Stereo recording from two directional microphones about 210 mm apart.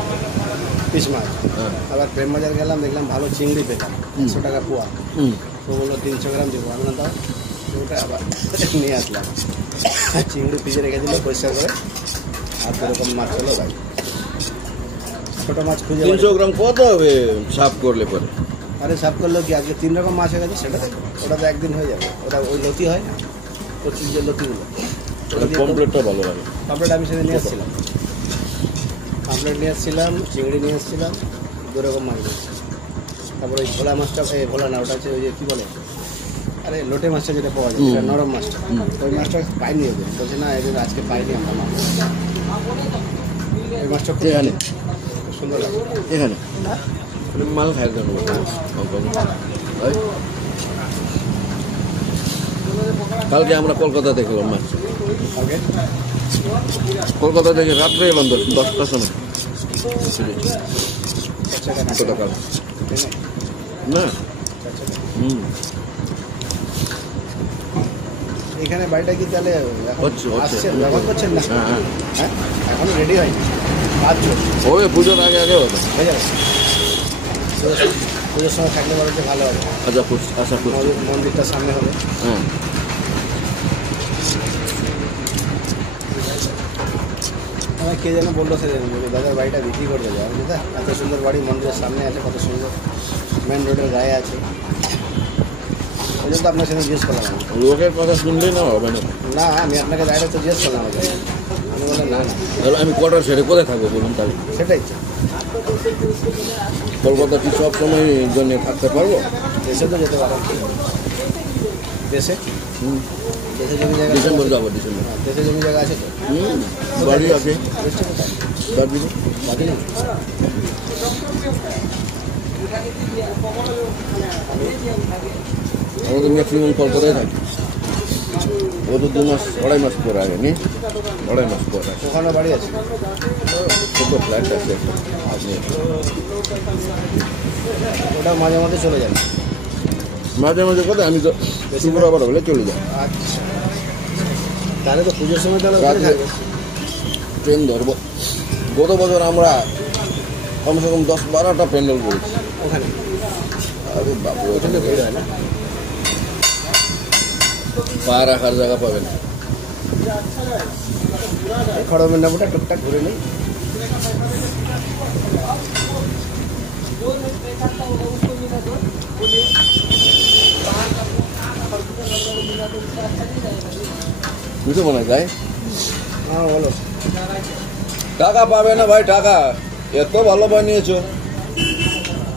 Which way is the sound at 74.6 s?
25° right (ahead or behind).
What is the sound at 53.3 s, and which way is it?
A man's voice, 25° right (ahead or behind).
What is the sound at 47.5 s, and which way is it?
A man's voice, 25° right (ahead or behind).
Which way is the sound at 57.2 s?
25° right (ahead or behind).